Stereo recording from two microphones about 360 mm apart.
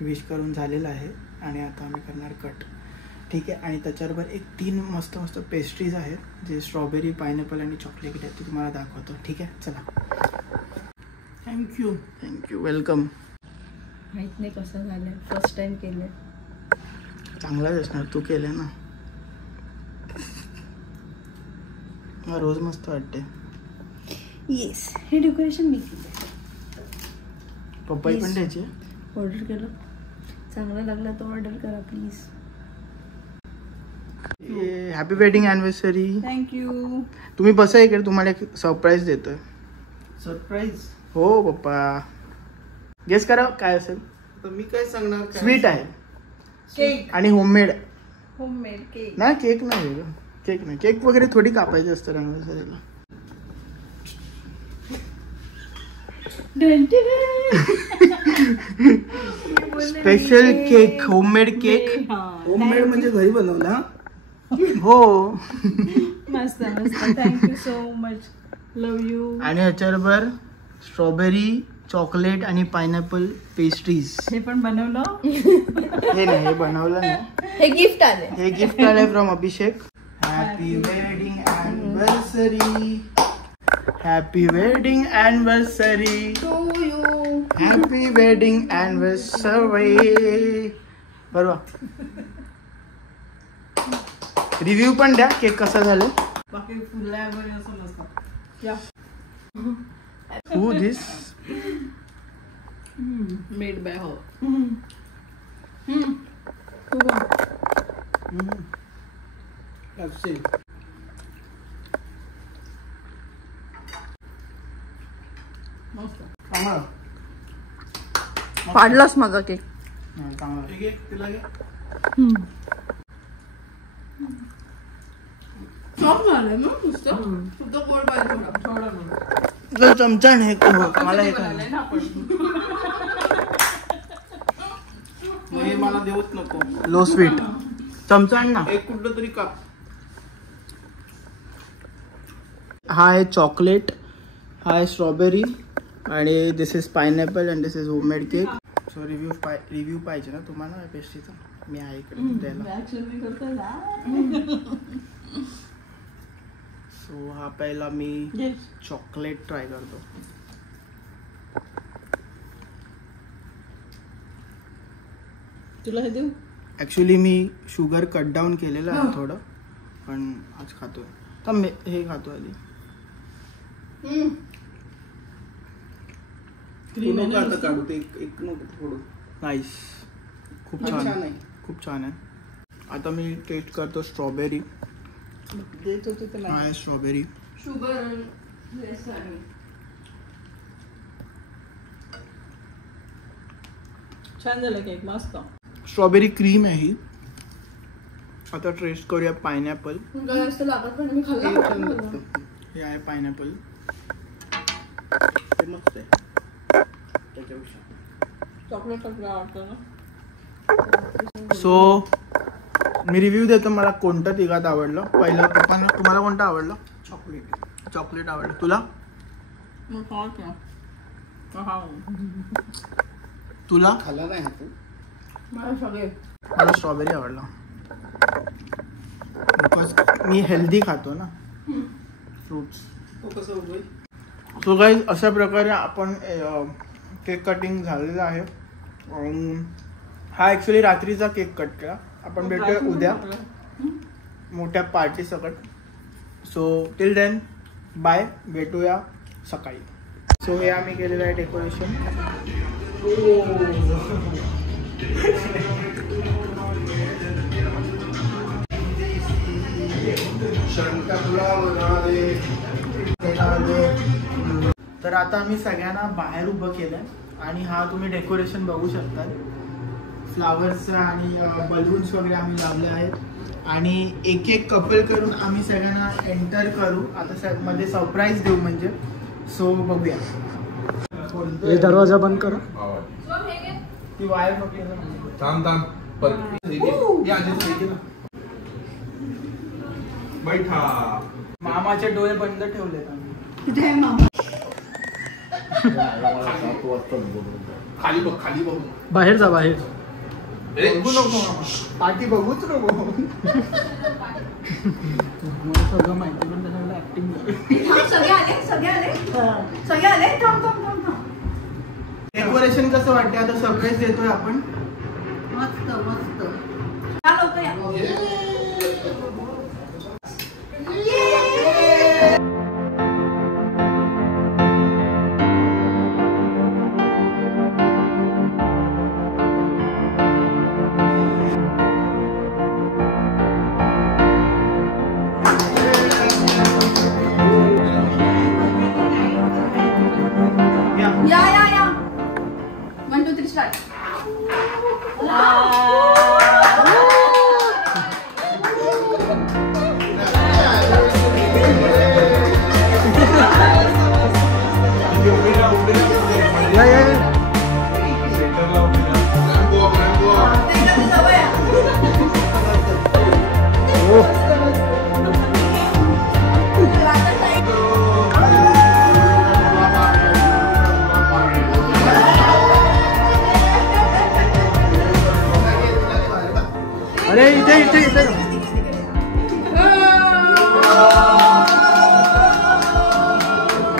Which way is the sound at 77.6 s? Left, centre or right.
Centre.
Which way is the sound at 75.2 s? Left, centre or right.
Centre.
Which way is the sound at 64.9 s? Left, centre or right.
Centre.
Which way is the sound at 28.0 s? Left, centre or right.
Centre.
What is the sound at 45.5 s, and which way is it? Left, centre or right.
Speech, centre.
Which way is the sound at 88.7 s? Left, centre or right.
Centre.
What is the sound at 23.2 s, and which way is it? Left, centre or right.
Speech, centre.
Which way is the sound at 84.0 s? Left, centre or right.
Centre.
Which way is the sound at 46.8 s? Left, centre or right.
Centre.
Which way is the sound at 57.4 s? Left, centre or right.
Centre.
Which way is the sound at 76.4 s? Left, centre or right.
Centre.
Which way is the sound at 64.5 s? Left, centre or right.
Centre.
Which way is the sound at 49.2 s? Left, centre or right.
Centre.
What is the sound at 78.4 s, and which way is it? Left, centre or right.
Speech, centre.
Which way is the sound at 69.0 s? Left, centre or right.
Centre.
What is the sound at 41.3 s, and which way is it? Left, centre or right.
Speech, centre.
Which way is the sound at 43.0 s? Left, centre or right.
Centre.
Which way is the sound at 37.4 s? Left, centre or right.
Centre.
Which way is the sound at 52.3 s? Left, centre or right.
Right.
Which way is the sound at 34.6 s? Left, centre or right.
Centre.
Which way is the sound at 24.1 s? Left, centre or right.
Centre.